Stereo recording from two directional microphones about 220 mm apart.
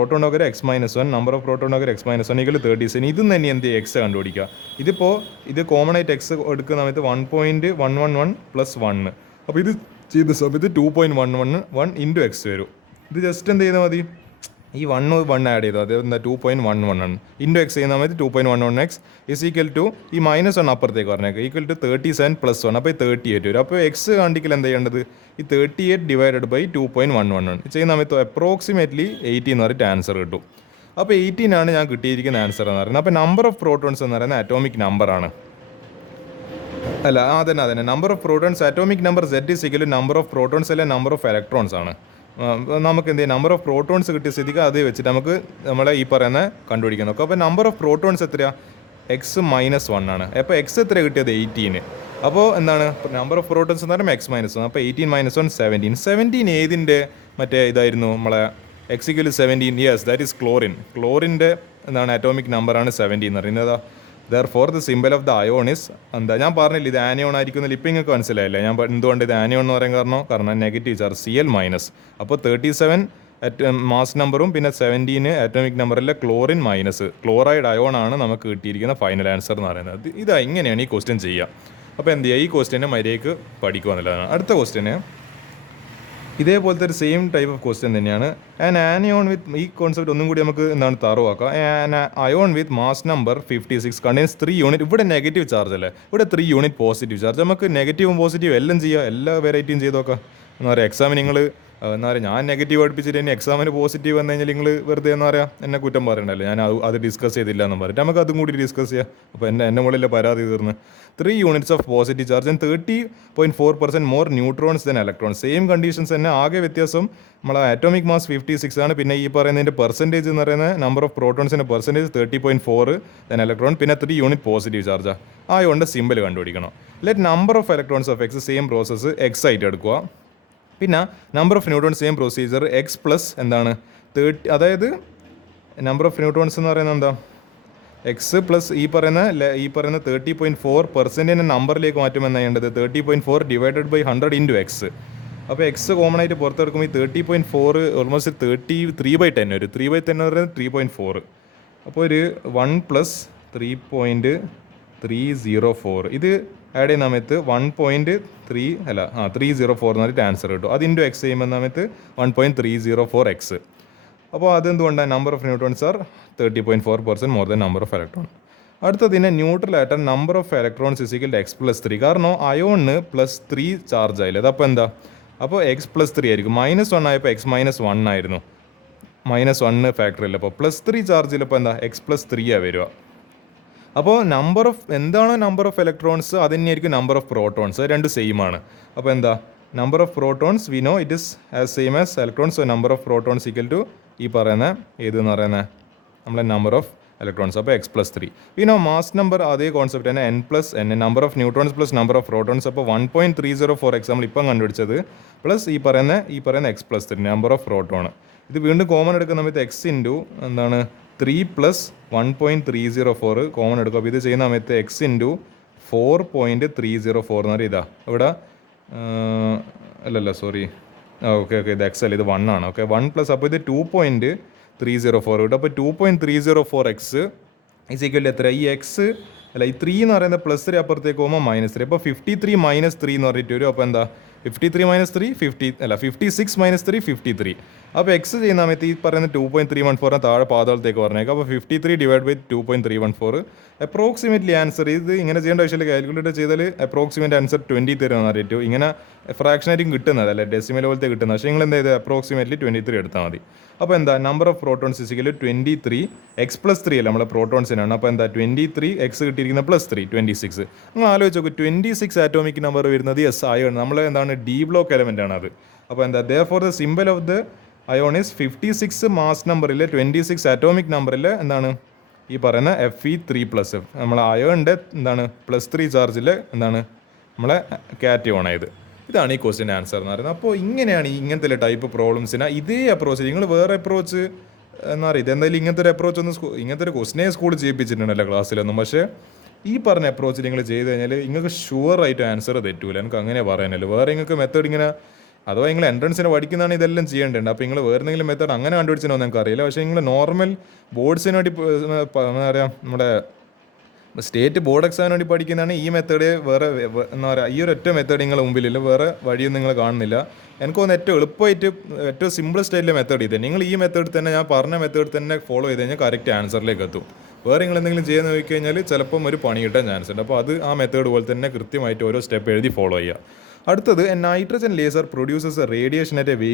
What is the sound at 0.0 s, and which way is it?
Speech, 45° left (ahead or behind).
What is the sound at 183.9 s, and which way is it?
A man's voice, 45° left (ahead or behind).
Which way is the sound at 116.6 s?
50° left (ahead or behind).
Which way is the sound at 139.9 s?
45° left (ahead or behind).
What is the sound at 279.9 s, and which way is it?
Speech, 50° left (ahead or behind).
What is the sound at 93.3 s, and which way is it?
Speech, 45° left (ahead or behind).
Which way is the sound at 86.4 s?
45° left (ahead or behind).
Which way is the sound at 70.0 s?
50° left (ahead or behind).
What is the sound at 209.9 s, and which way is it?
A man's voice, 45° left (ahead or behind).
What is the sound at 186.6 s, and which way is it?
Speech, 45° left (ahead or behind).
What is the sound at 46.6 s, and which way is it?
A man's voice, 50° left (ahead or behind).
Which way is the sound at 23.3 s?
50° left (ahead or behind).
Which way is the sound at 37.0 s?
50° left (ahead or behind).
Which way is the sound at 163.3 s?
50° left (ahead or behind).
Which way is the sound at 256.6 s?
45° left (ahead or behind).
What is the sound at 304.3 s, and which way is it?
Speech, 50° left (ahead or behind).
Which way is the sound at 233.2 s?
50° left (ahead or behind).